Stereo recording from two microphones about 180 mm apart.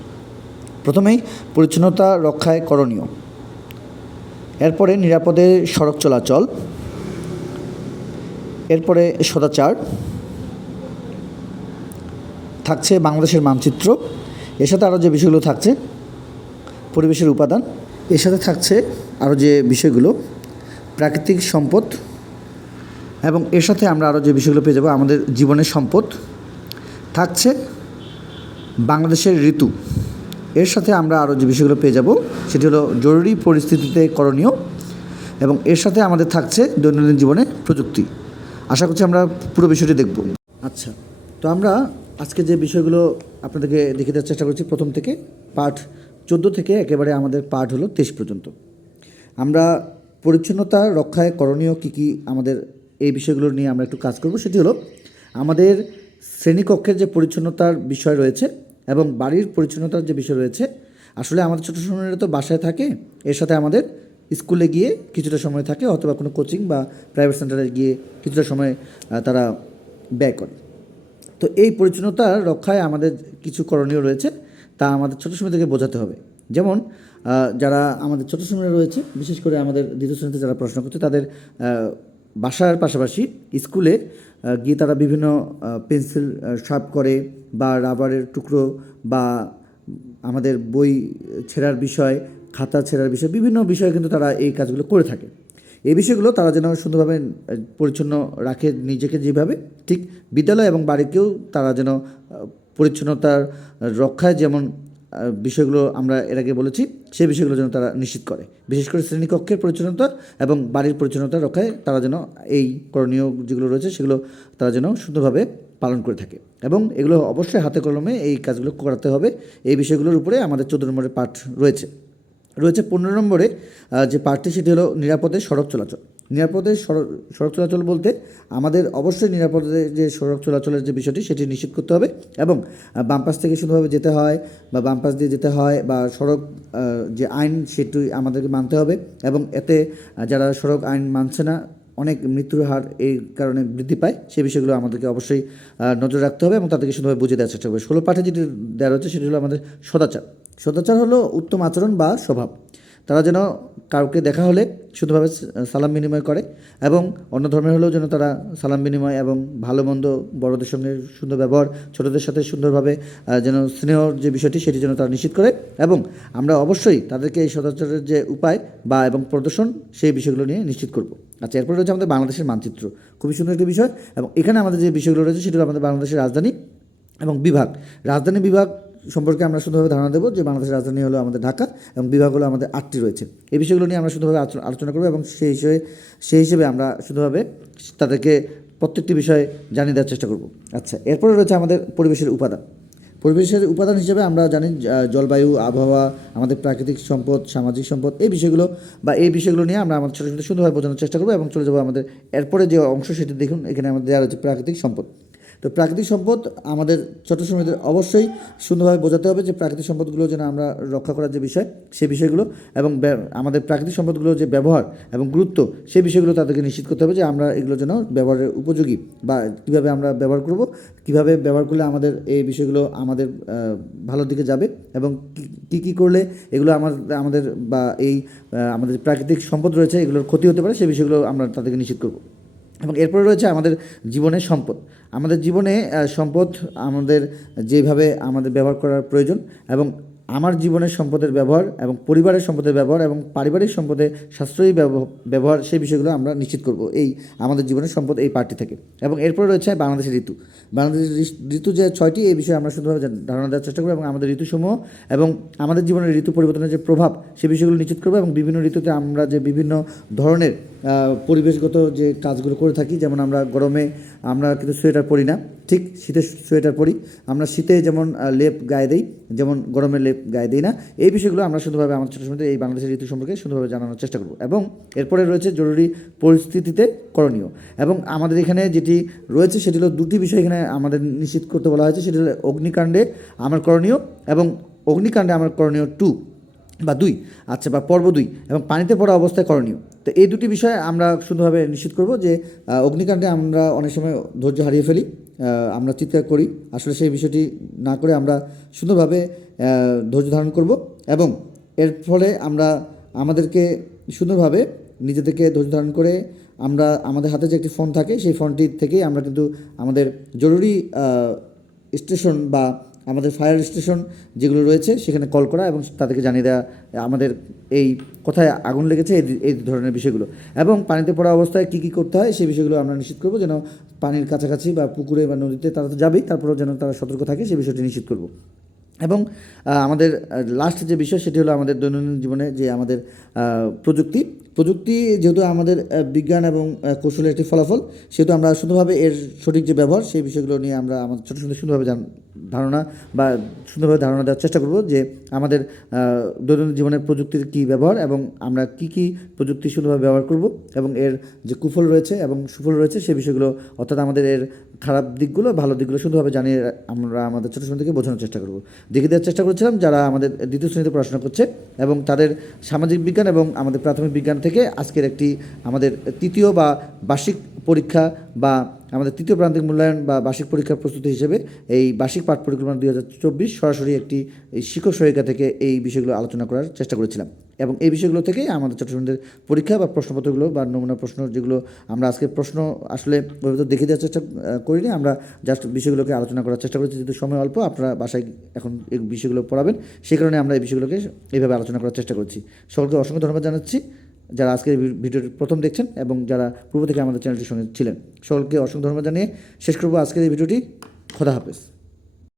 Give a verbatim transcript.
প্রথমেই পরিচ্ছন্নতা রক্ষায় করণীয়, এরপরে নিরাপদে সড়ক চলাচল, এরপরে সদাচার, থাকছে বাংলাদেশের মানচিত্র, এর সাথে আরও যে বিষয়গুলো থাকছে পরিবেশের উপাদান, এর সাথে থাকছে আরও যে বিষয়গুলো প্রাকৃতিক সম্পদ, এবং এর সাথে আমরা আরও যে বিষয়গুলো পেয়ে যাব আমাদের জীবনের সম্পদ, থাকছে বাংলাদেশের ঋতু, এর সাথে আমরা আরও যে বিষয়গুলো পেয়ে যাব সেটি হলো জরুরি পরিস্থিতিতে করণীয়, এবং এর সাথে আমাদের থাকছে দৈনন্দিন জীবনে প্রযুক্তি। আশা করছি আমরা পুরো বিষয়টি দেখব। আচ্ছা, তো আমরা আজকে যে বিষয়গুলো আপনাদেরকে দেখিয়ে দেওয়ার চেষ্টা করছি প্রথম থেকে পাঠ চোদ্দো থেকে একেবারে আমাদের পাঠ হলো তেইশ পর্যন্ত। আমরা পরিচ্ছন্নতা রক্ষায় করণীয় কী কী আমাদের এই বিষয়গুলো নিয়ে আমরা একটু কাজ করব। সেটি হলো আমাদের শ্রেণীকক্ষের যে পরিচ্ছন্নতার বিষয় রয়েছে এবং বাড়ির পরিচ্ছন্নতার যে বিষয় রয়েছে, আসলে আমাদের ছোটো সময়রা তো বাসায় থাকে, এর সাথে আমাদের স্কুলে গিয়ে কিছুটা সময় থাকে অথবা কোনো কোচিং বা প্রাইভেট সেন্টারে গিয়ে কিছুটা সময় তারা ব্যয় করে। তো এই পরিচ্ছন্নতা রক্ষায় আমাদের কিছু করণীয় রয়েছে, তা আমাদের ছোটো সময় থেকে বোঝাতে হবে। যেমন যারা আমাদের ছোটো সময় রয়েছে, বিশেষ করে আমাদের দ্বিতীয় শ্রেণীতে যারা পড়াশোনা করছে, তাদের বাসার পাশাপাশি স্কুলে গিয়ে তারা বিভিন্ন পেন্সিল শার্প করে বা রাবারের টুকরো বা আমাদের বই ছেঁড়ার বিষয়, খাতা ছেঁড়ার বিষয়, বিভিন্ন বিষয়ে কিন্তু তারা এই কাজগুলো করে থাকে। এই বিষয়গুলো তারা যেন সুন্দরভাবে পরিচ্ছন্ন রাখে নিজেকে, যেভাবে ঠিক বিদ্যালয় এবং বাড়িকেও তারা যেন পরিচ্ছন্নতার রক্ষায় যেমন বিষয়গুলো আমরা এর আগে বলেছি সেই বিষয়গুলো যেন তারা নিশ্চিত করে। বিশেষ করে শ্রেণীকক্ষের পরিচ্ছন্নতা এবং বাড়ির পরিচ্ছন্নতা রক্ষায় তারা যেন এই করণীয় যেগুলো রয়েছে সেগুলো তারা যেন সুন্দরভাবে পালন করে থাকে, এবং এগুলো অবশ্যই হাতে কলমে এই কাজগুলো করাতে হবে। এই বিষয়গুলোর উপরে আমাদের চোদ্দো নম্বরের পাঠ রয়েছে রয়েছে পনেরো নম্বরে যে পাঠটি সেটি হলো নিরাপদে সড়ক চলাচল। নিরাপদে সড়ক চলাচল বলতে আমাদের অবশ্যই নিরাপদে যে সড়ক চলাচলের যে বিষয়টি সেটি নিশ্চিত করতে হবে, এবং বাম পাশ থেকে সুন্দরভাবে যেতে হয় বা বাম পাশ দিয়ে যেতে হয় বা সড়ক যে আইন সেটি আমাদেরকে মানতে হবে, এবং এতে যারা সড়ক আইন মানছে না অনেক মৃত্যুর হার এই কারণে বৃদ্ধি পায়, সেই বিষয়গুলো আমাদেরকে অবশ্যই নজর রাখতে হবে এবং তাদেরকে সুন্দরভাবে বুঝিয়ে দেওয়ার চেষ্টা করবে। ষোলো পাঠে যেটি দেওয়া রয়েছে সেটি হলো আমাদের সদাচার। সদাচার হলো উত্তম আচরণ বা স্বভাব। তারা যেন কাউকে দেখা হলে শুধুভাবে সালাম বিনিময় করে, এবং অন্য ধর্মের হলেও যেন তারা সালাম বিনিময় এবং ভালো মন্দ, বড়দের সঙ্গে সুন্দর ব্যবহার, ছোটদের সাথে সুন্দরভাবে যেন স্নেহর যে বিষয়টি সেটি যেন তারা নিশ্চিত করে, এবং আমরা অবশ্যই তাদেরকে এই সদাচারের যে উপায় বা এবং প্রদর্শন সেই বিষয়গুলো নিয়ে নিশ্চিত করব। আচ্ছা, এরপরে রয়েছে আমাদের বাংলাদেশের মানচিত্র, খুবই সুন্দর একটি বিষয়, এবং এখানে আমাদের যে বিষয়গুলো রয়েছে সেটি হলো আমাদের বাংলাদেশের রাজধানী এবং বিভাগ। রাজধানী বিভাগ সম্পর্কে আমরা শুধুভাবে ধারণা দেবো যে বাংলাদেশের রাজধানী হলো আমাদের ঢাকা এবং বিভাগ হলো আমাদের আটটি রয়েছে। এই বিষয়গুলো নিয়ে আমরা শুধুভাবে আলোচনা করবো, এবং সেই হিসেবে সেই হিসেবে আমরা শুধুভাবে তাদেরকে প্রত্যেকটি বিষয়ে জানিয়ে দেওয়ার চেষ্টা করব। আচ্ছা, এরপরে রয়েছে আমাদের পরিবেশের উপাদান। পরিবেশের উপাদান হিসেবে আমরা জানি জলবায়ু, আবহাওয়া, আমাদের প্রাকৃতিক সম্পদ, সামাজিক সম্পদ, এই বিষয়গুলো বা এই বিষয়গুলো নিয়ে আমরা আমাদের ছোটো ছোটো সুন্দরভাবে বোঝানোর চেষ্টা করবো এবং চলে যাবো আমাদের এরপরে যে অংশ সেটি দেখুন। এখানে আমাদের দেওয়া রয়েছে প্রাকৃতিক সম্পদ। তো প্রাকৃতিক সম্পদ আমাদের ছাত্রছাত্রীদের অবশ্যই সুন্দরভাবে বোঝাতে হবে যে প্রাকৃতিক সম্পদগুলো যেন আমরা রক্ষা করার যে বিষয় সেই বিষয়গুলো এবং আমাদের প্রাকৃতিক সম্পদগুলোর যে ব্যবহার এবং গুরুত্ব সেই বিষয়গুলো তাদেরকে নিশ্চিত করতে হবে যে আমরা এগুলো যেন ব্যবহারের উপযোগী বা কীভাবে আমরা ব্যবহার করব, কীভাবে ব্যবহার করলে আমাদের এই বিষয়গুলো আমাদের ভালোর দিকে যাবে এবং কী কী করলে এগুলো আমার আমাদের বা এই আমাদের প্রাকৃতিক সম্পদ রয়েছে এগুলোর ক্ষতি হতে পারে সেই বিষয়গুলো আমরা তাদেরকে নিশ্চিত করব। এবং এরপরে রয়েছে আমাদের জীবনের সম্পদ। আমাদের জীবনে সম্পদ আমাদের যেভাবে আমাদের ব্যবহার করার প্রয়োজন এবং আমার জীবনের সম্পদের ব্যবহার এবং পরিবারের সম্পদের ব্যবহার এবং পারিবারিক সম্পদের সাশ্রয়ী ব্যবহার সেই বিষয়গুলো আমরা নিশ্চিত করব এই আমাদের জীবনের সম্পদ এই পার্টটি থেকে। এবং এরপরে রয়েছে বাংলাদেশের ঋতু। বাংলাদেশের ঋতু যে ছয়টি এই বিষয়ে আমরা সুন্দরভাবে ধারণা দেওয়ার চেষ্টা করব এবং আমাদের ঋতুসমূহ এবং আমাদের জীবনের ঋতু পরিবর্তনের যে প্রভাব সেই বিষয়গুলো নিশ্চিত করব এবং বিভিন্ন ঋতুতে আমরা যে বিভিন্ন ধরনের পরিবেশগত যে কাজগুলো করে থাকি, যেমন আমরা গরমে আমরা কিন্তু সোয়েটার পরি না, ঠিক শীতে সোয়েটার পরি, আমরা শীতে যেমন লেপ গায়ে দিই যেমন গরমে লেপ গায়ে দিই না, এই বিষয়গুলো আমরা সুন্দরভাবে আমার ছোটো সময় এই বাংলাদেশের ঋতু সম্পর্কে সুন্দরভাবে জানানোর চেষ্টা করব। এবং এরপরে রয়েছে জরুরি পরিস্থিতিতে করণীয়। এবং আমাদের এখানে যেটি রয়েছে সেটি হলো দুটি বিষয় এখানে আমাদের নিশ্চিত করতে বলা হয়েছে, সেটি হলো অগ্নিকাণ্ডে আমার করণীয় এবং অগ্নিকাণ্ডে আমার করণীয় টু বা দুই আচ্ছা বা পর্ব দুই এবং পানিতে পড়া অবস্থায় করণীয়। তো এই দুটি বিষয়ে আমরা সুন্দরভাবে নিশ্চিত করব যে অগ্নিকাণ্ডে আমরা অনেক সময় ধৈর্য হারিয়ে ফেলি, আমরা চিৎকার করি, আসলে সেই বিষয়টি না করে আমরা সুন্দরভাবে ধৈর্য ধারণ করব এবং এর ফলে আমরা আমাদেরকে সুন্দরভাবে নিজেদেরকে ধৈর্য ধারণ করে আমরা আমাদের হাতে যে একটি ফোন থাকে সেই ফোনটি থেকেই আমরা কিন্তু আমাদের জরুরি স্টেশন বা আমাদের ফায়ার স্টেশন যেগুলো রয়েছে সেখানে কল করা এবং তাদেরকে জানিয়ে দেওয়া আমাদের এই কোথায় আগুন লেগেছে এই এই ধরনের বিষয়গুলো। এবং পানিতে পড়া অবস্থায় কী কী করতে হয় সেই বিষয়গুলো আমরা নিশ্চিত করব, যেন পানির কাছাকাছি বা পুকুরে বা নদীতে তারা তো যাবেই, তারপরেও যেন তারা সতর্ক থাকে সেই বিষয়টি নিশ্চিত করব। এবং আমাদের লাস্ট যে বিষয় সেটি হলো আমাদের দৈনন্দিন জীবনে যে আমাদের প্রযুক্তি প্রযুক্তি যেহেতু আমাদের বিজ্ঞান এবং কৌশলের একটি ফলাফল, সেহেতু আমরা সুন্দরভাবে এর সঠিক যে ব্যবহার সেই বিষয়গুলো নিয়ে আমরা আমাদের ছোটো ছোটো সুন্দরভাবে ধারণা বা সুন্দরভাবে ধারণা দেওয়ার চেষ্টা করব যে আমাদের দৈনন্দিন জীবনের প্রযুক্তির কী ব্যবহার এবং আমরা কি কি প্রযুক্তি সুন্দরভাবে ব্যবহার করব এবং এর যে কুফল রয়েছে এবং সুফল রয়েছে সেই বিষয়গুলো, অর্থাৎ আমাদের এর খারাপ দিকগুলো ভালো দিকগুলো সুন্দরভাবে জানিয়ে আমরা আমাদের ছোটো ছোটো থেকে বোঝানোর চেষ্টা করব। দেখে দেওয়ার চেষ্টা করেছিলাম যারা আমাদের দ্বিতীয় শ্রেণীতে পড়াশোনা করছে এবং তাদের সামাজিক বিজ্ঞান এবং আমাদের প্রাথমিক বিজ্ঞান থেকে আজকের একটি আমাদের তৃতীয় বা বার্ষিক পরীক্ষা বা আমাদের তৃতীয় প্রান্তিক মূল্যায়ন বা বার্ষিক পরীক্ষার প্রস্তুতি হিসেবে এই বার্ষিক পাঠ পরিকল্পনা দুই হাজার চব্বিশ সরাসরি একটি শিক্ষক সহায়িকা থেকে এই বিষয়গুলো আলোচনা করার চেষ্টা করেছিলাম এবং এই বিষয়গুলো থেকেই আমাদের ছাত্রছাত্রীদের পরীক্ষা বা প্রশ্নপত্রগুলো বা নমুনা প্রশ্ন যেগুলো আমরা আজকে প্রশ্ন আসলে ওইভাবে দেখে দেওয়ার চেষ্টা করিনি, আমরা জাস্ট বিষয়গুলোকে আলোচনা করার চেষ্টা করেছি, যেহেতু সময় অল্প আপনারা বাসায় এখন এই বিষয়গুলো পড়াবেন সেই কারণে আমরা এই বিষয়গুলোকে এইভাবে আলোচনা করার চেষ্টা করছি। সকলকে অসংখ্য ধন্যবাদ জানাচ্ছি যারা আজকে ভিডিওটি প্রথম দেখছেন এবং যারা পূর্ব থেকে আমাদের চ্যানেলটির সঙ্গে ছিলেন, সকলকে অসংখ্য ধন্যবাদ জানিয়ে শেষ করবো আজকের এই ভিডিওটি। খোদা হাফেজ।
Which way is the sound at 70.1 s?
20° left (ahead or behind).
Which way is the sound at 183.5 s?
5° left (ahead or behind).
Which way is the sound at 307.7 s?
30° left (ahead or behind).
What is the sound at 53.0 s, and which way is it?
Speech, 5° left (ahead or behind).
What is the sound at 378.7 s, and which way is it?
A man's voice, centre (ahead or behind).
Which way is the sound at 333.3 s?
10° left (ahead or behind).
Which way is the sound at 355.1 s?
10° left (ahead or behind).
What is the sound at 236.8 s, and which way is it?
A man's voice, 10° left (ahead or behind).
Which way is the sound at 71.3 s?
15° left (ahead or behind).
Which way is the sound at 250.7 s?
25° left (ahead or behind).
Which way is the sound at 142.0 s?
15° left (ahead or behind).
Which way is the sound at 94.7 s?
10° left (ahead or behind).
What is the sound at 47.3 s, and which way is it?
Speech, 5° right (ahead or behind).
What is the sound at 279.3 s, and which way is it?
A man's voice, 20° left (ahead or behind).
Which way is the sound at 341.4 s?
10° left (ahead or behind).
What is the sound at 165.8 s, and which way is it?
Speech, 5° right (ahead or behind).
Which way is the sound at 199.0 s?
10° left (ahead or behind).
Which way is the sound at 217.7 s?
25° left (ahead or behind).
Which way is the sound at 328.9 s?
5° left (ahead or behind).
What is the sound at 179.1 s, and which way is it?
A man's voice, 20° left (ahead or behind).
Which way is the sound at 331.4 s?
5° left (ahead or behind).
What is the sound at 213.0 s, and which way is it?
A man's voice, 10° left (ahead or behind).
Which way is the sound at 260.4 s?
25° left (ahead or behind).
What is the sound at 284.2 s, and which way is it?
A man's voice, 5° left (ahead or behind).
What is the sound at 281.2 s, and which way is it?
A man's voice, 20° left (ahead or behind).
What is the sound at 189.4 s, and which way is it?
A man's voice, 5° left (ahead or behind).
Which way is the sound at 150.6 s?
20° left (ahead or behind).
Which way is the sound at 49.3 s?
10° left (ahead or behind).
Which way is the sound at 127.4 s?
10° left (ahead or behind).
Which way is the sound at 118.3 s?
Centre (ahead or behind).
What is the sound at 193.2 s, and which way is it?
A man's voice, 30° left (ahead or behind).